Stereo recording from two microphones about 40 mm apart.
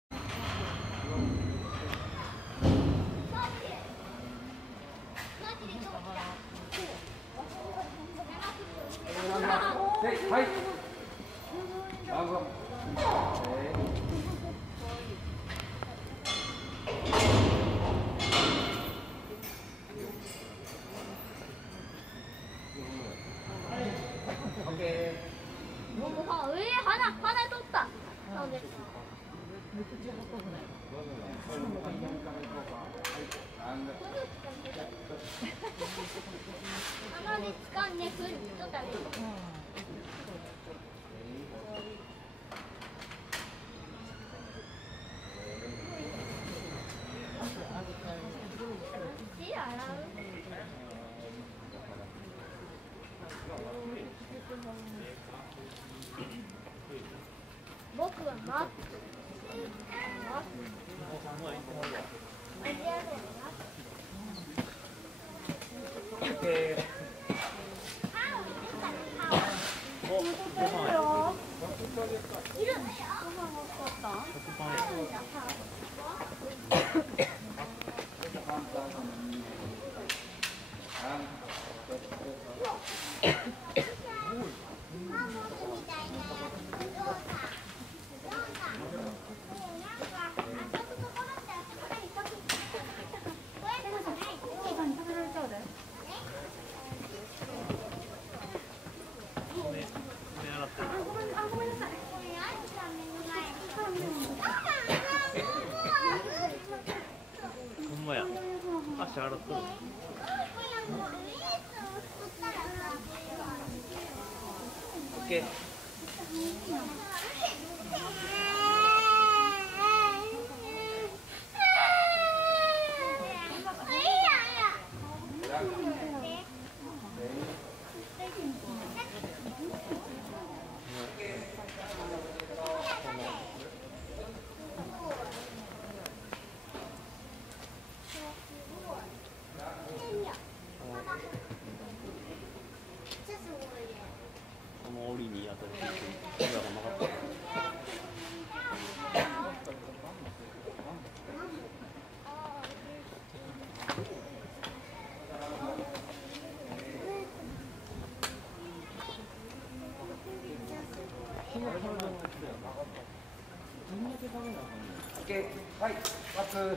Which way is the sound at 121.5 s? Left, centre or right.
Right.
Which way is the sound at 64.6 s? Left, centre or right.
Right.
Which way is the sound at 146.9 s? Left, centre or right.
Right.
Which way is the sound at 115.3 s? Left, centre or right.
Centre.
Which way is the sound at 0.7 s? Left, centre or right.
Centre.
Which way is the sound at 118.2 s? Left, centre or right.
Right.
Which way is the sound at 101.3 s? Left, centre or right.
Right.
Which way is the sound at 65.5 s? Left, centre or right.
Right.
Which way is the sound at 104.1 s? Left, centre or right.
Right.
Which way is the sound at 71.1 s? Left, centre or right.
Centre.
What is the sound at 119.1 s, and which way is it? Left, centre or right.
Baby cry, right.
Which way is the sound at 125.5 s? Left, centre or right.
Right.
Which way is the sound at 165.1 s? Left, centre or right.
Centre.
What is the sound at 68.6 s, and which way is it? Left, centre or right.
Chatter, right.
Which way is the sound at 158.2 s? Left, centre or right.
Right.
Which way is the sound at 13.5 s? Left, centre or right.
Centre.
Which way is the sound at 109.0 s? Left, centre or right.
Left.